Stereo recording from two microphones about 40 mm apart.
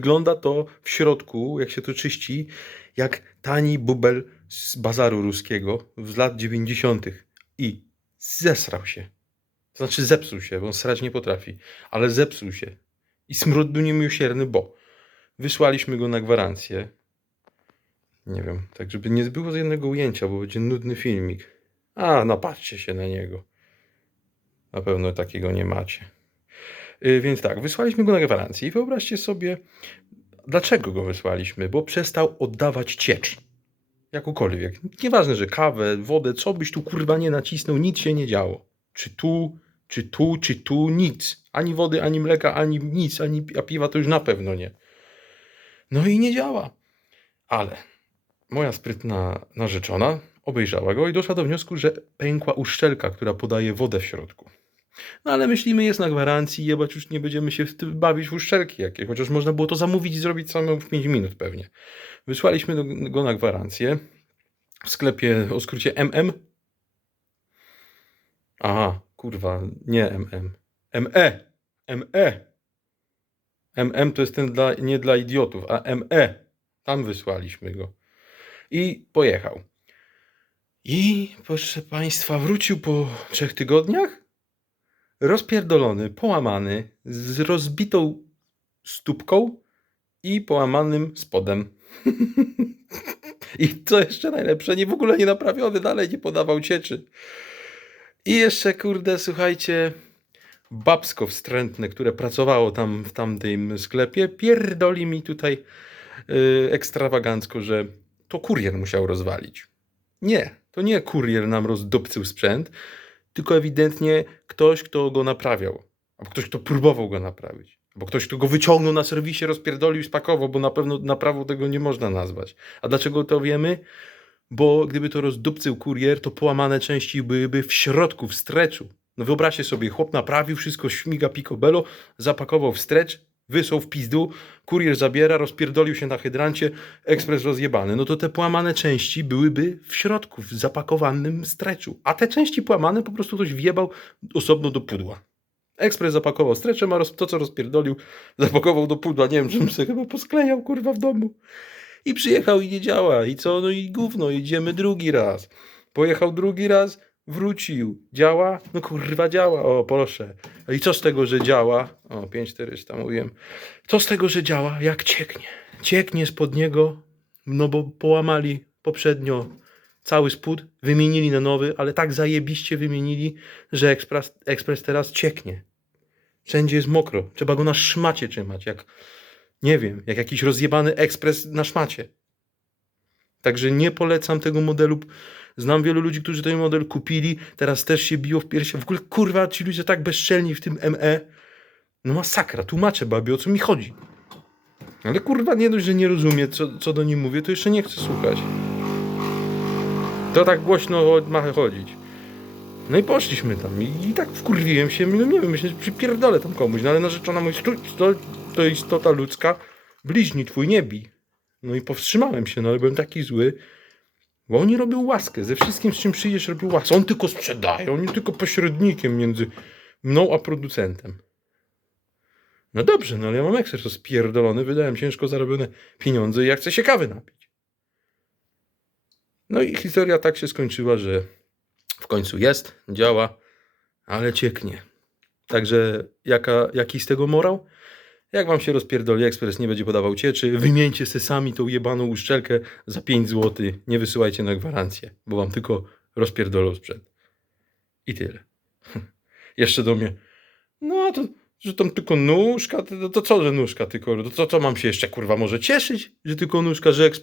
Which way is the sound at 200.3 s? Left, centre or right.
Right.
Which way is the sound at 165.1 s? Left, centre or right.
Right.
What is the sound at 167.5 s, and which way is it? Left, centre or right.
Speech, right.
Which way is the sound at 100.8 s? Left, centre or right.
Right.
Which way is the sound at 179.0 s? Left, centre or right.
Centre.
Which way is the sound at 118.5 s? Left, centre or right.
Right.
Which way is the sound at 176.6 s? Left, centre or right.
Right.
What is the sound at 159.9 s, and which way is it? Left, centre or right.
Speech, right.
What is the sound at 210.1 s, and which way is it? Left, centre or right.
Speech, right.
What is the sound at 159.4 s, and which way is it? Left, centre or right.
Speech, right.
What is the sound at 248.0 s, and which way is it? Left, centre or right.
Speech, right.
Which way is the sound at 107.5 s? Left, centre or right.
Right.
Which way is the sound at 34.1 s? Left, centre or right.
Right.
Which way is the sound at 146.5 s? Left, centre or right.
Right.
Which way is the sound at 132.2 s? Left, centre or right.
Centre.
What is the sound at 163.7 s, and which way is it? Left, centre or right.
Speech, right.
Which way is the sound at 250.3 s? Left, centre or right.
Right.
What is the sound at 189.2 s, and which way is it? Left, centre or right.
Speech, centre.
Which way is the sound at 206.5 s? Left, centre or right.
Right.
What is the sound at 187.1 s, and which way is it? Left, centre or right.
Speech, right.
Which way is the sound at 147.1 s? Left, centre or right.
Centre.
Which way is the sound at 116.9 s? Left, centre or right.
Centre.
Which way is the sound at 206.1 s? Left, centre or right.
Centre.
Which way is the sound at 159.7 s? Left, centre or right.
Right.